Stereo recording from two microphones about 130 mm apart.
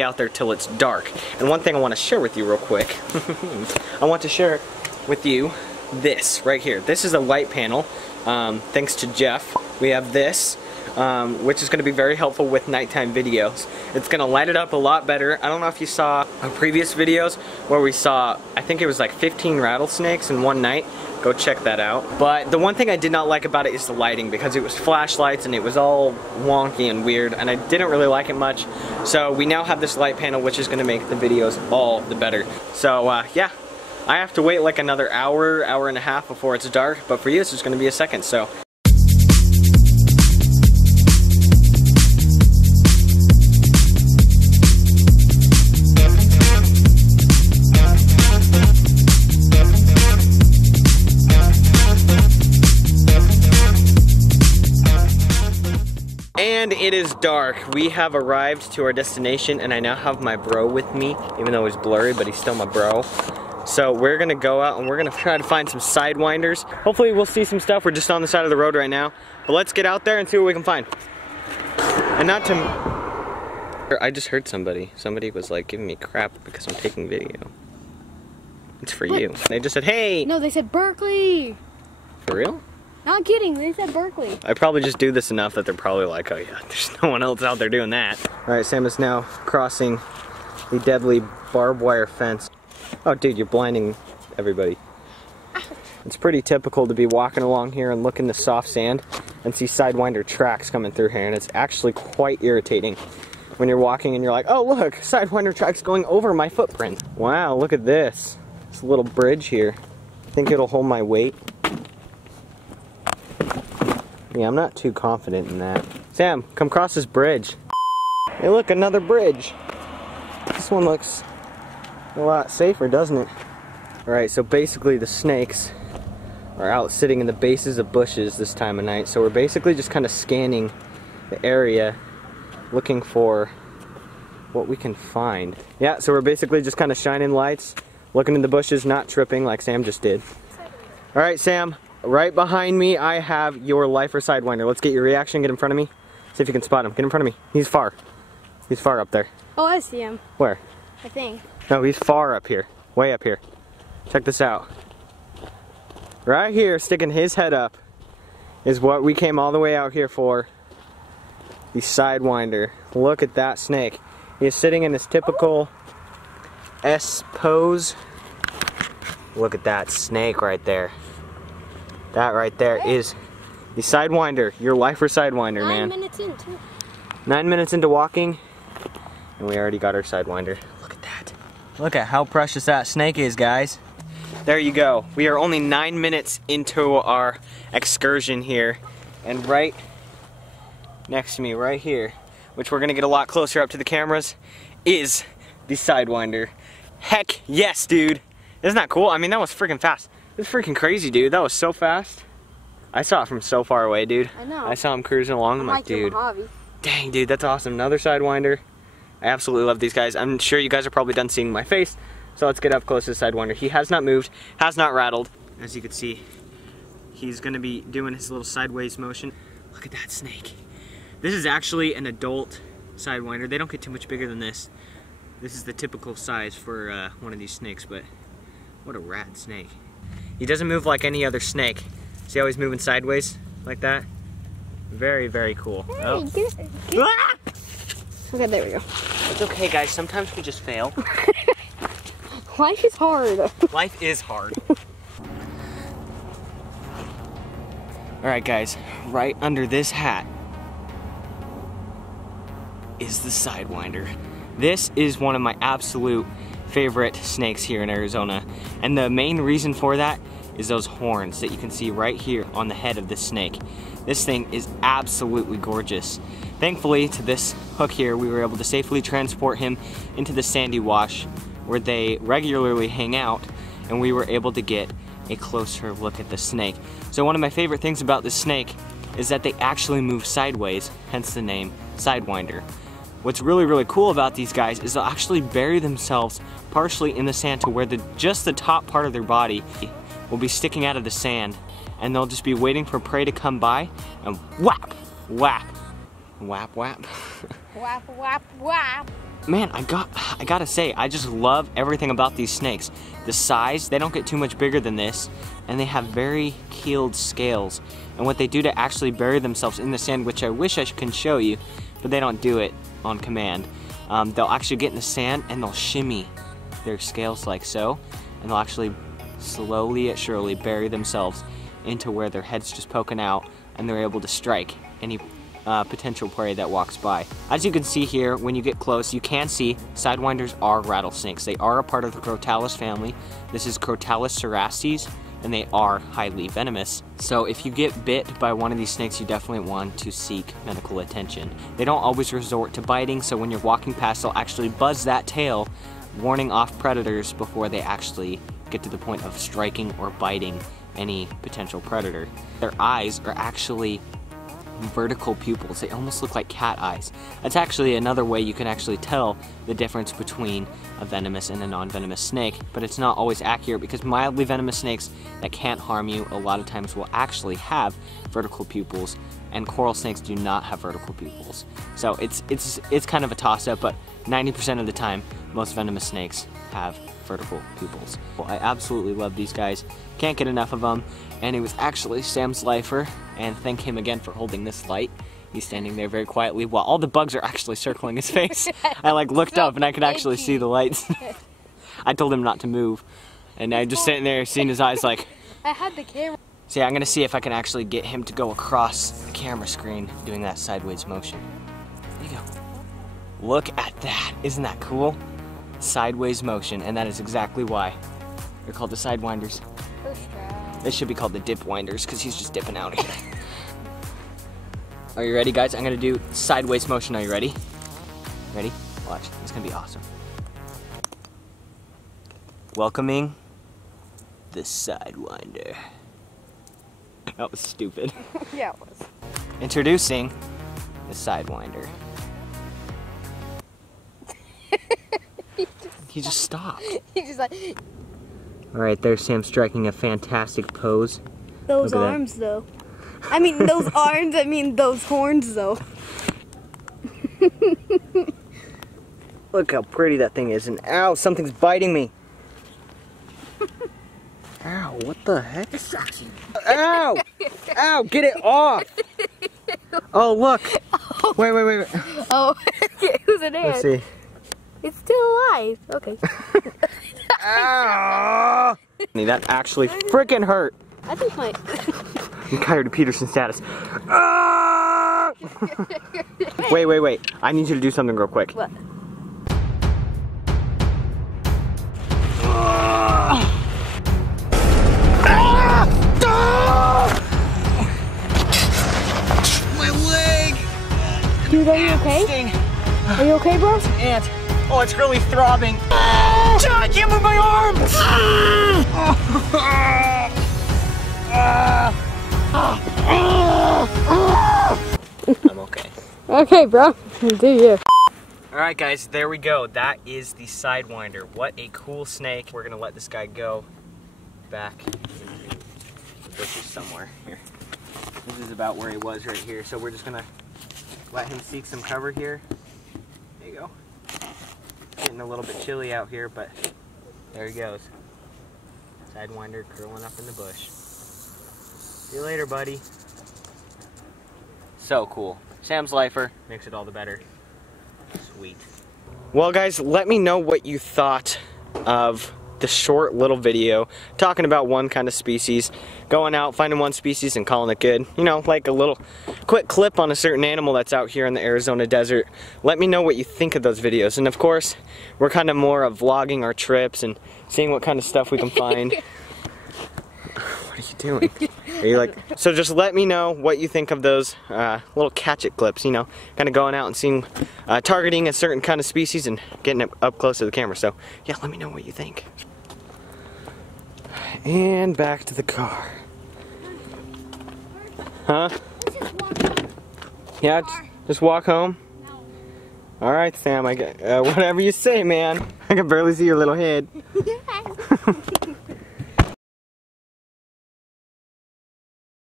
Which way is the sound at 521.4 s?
15° right (ahead or behind).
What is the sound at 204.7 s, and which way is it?
Speech, 15° left (ahead or behind).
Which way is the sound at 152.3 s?
30° right (ahead or behind).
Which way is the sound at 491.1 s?
5° right (ahead or behind).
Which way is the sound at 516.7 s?
10° right (ahead or behind).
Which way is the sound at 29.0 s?
Centre (ahead or behind).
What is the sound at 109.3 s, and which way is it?
Speech, 15° right (ahead or behind).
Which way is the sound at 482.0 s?
5° right (ahead or behind).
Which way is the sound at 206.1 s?
25° right (ahead or behind).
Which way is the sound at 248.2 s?
Centre (ahead or behind).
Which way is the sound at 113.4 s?
15° left (ahead or behind).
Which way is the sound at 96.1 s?
20° right (ahead or behind).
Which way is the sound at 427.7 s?
10° left (ahead or behind).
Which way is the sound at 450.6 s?
10° right (ahead or behind).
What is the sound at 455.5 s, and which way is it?
Speech, 5° left (ahead or behind).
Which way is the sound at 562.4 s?
Centre (ahead or behind).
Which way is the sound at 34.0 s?
Centre (ahead or behind).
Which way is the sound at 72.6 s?
5° left (ahead or behind).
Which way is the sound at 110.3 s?
30° right (ahead or behind).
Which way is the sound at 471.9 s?
10° right (ahead or behind).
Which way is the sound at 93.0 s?
5° right (ahead or behind).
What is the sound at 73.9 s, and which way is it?
Speech, centre (ahead or behind).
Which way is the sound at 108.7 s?
30° right (ahead or behind).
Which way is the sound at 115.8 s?
10° left (ahead or behind).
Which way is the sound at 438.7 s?
10° right (ahead or behind).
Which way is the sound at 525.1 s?
10° right (ahead or behind).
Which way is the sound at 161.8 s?
20° right (ahead or behind).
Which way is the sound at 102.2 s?
30° right (ahead or behind).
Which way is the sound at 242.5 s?
35° right (ahead or behind).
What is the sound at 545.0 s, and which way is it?
Speech, centre (ahead or behind).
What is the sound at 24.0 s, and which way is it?
Speech, 5° right (ahead or behind).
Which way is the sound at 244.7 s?
15° right (ahead or behind).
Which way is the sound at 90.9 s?
10° right (ahead or behind).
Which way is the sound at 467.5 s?
15° right (ahead or behind).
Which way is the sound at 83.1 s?
35° right (ahead or behind).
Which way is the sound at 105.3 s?
30° right (ahead or behind).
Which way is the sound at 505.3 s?
Centre (ahead or behind).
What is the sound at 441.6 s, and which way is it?
Speech, centre (ahead or behind).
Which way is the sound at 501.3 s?
5° right (ahead or behind).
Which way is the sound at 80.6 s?
35° right (ahead or behind).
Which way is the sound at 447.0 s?
10° left (ahead or behind).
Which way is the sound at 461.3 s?
10° right (ahead or behind).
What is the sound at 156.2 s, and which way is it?
Speech, 20° right (ahead or behind).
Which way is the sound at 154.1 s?
15° right (ahead or behind).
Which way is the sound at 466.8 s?
30° left (ahead or behind).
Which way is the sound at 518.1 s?
25° right (ahead or behind).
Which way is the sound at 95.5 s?
5° left (ahead or behind).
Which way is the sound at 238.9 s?
30° left (ahead or behind).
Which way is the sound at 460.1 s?
5° left (ahead or behind).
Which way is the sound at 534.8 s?
10° right (ahead or behind).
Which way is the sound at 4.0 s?
Centre (ahead or behind).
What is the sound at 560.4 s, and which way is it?
Whispering, 15° right (ahead or behind).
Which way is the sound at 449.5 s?
15° right (ahead or behind).